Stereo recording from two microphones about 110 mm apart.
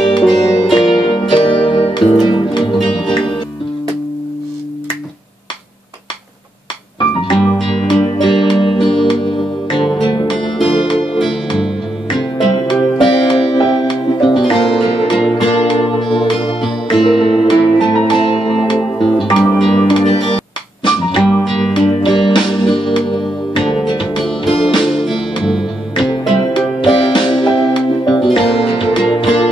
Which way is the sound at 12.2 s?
45° left (ahead or behind).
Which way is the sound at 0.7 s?
45° left (ahead or behind).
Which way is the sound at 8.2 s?
50° left (ahead or behind).